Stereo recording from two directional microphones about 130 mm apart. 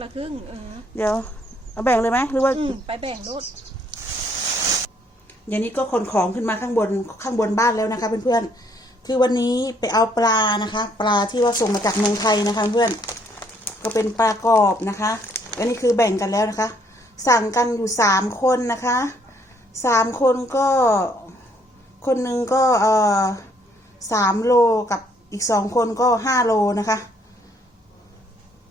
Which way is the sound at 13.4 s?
20° left (ahead or behind).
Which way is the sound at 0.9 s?
15° left (ahead or behind).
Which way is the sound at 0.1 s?
50° right (ahead or behind).